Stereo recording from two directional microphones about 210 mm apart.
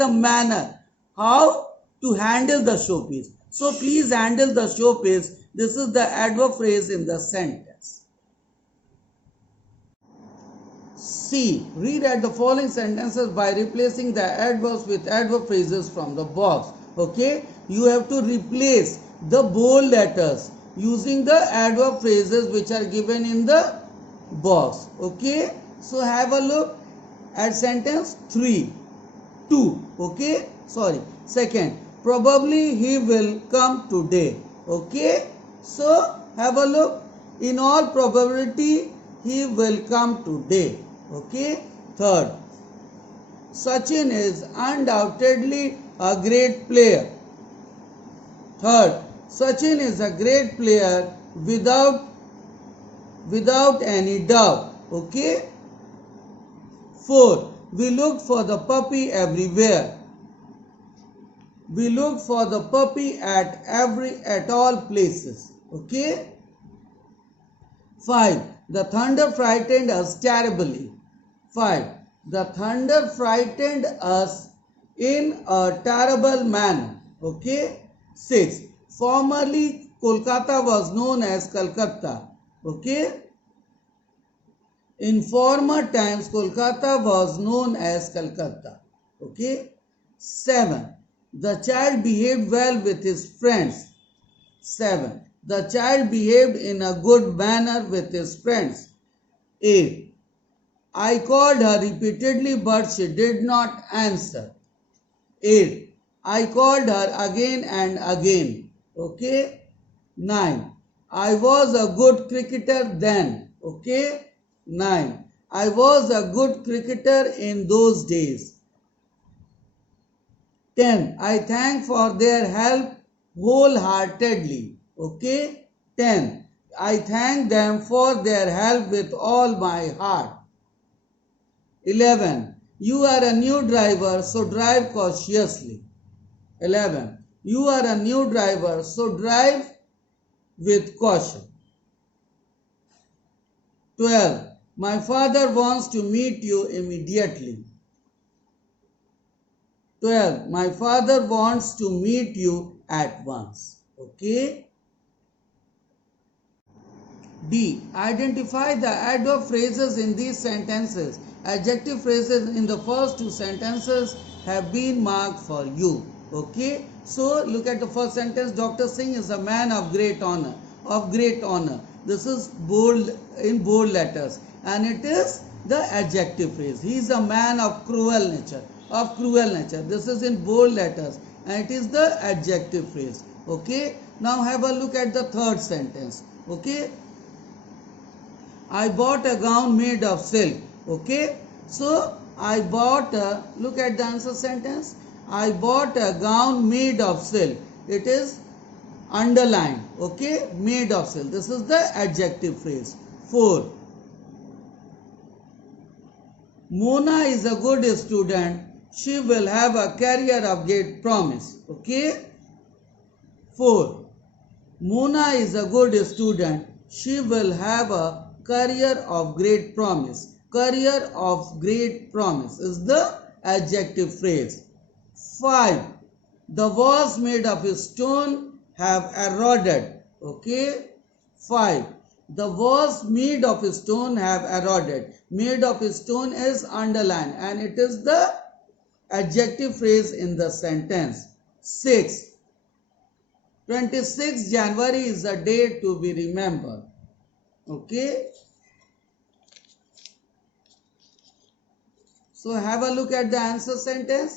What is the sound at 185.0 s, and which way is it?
A man's voice, 15° left (ahead or behind).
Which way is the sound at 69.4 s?
10° left (ahead or behind).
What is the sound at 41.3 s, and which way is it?
A man's voice, 15° left (ahead or behind).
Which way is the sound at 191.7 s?
10° left (ahead or behind).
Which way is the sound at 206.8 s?
15° left (ahead or behind).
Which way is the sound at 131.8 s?
20° left (ahead or behind).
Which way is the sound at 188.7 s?
15° left (ahead or behind).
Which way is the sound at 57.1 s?
20° left (ahead or behind).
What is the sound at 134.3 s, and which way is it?
Speech, 10° left (ahead or behind).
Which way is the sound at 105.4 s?
10° left (ahead or behind).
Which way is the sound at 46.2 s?
10° left (ahead or behind).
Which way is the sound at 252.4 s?
10° left (ahead or behind).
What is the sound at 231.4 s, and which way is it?
A man's voice, 15° left (ahead or behind).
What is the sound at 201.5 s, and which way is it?
A man's voice, 30° left (ahead or behind).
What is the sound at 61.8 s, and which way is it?
A man's voice, 10° left (ahead or behind).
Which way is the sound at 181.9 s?
25° left (ahead or behind).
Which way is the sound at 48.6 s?
10° left (ahead or behind).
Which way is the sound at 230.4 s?
5° left (ahead or behind).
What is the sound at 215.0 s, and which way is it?
A man's voice, 10° left (ahead or behind).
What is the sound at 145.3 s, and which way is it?
A man's voice, 10° left (ahead or behind).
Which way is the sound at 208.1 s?
15° left (ahead or behind).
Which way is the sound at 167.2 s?
20° left (ahead or behind).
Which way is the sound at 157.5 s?
20° left (ahead or behind).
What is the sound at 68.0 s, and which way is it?
A man's voice, 15° left (ahead or behind).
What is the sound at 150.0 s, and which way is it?
A man's voice, 5° left (ahead or behind).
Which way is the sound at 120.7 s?
15° left (ahead or behind).